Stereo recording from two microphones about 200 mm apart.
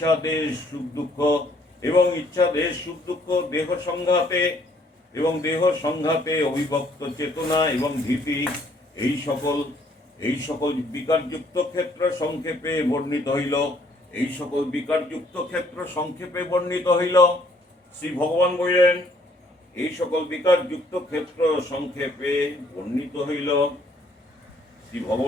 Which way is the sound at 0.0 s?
15° left (ahead or behind).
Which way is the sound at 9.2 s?
15° left (ahead or behind).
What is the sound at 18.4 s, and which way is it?
A man's voice, 15° left (ahead or behind).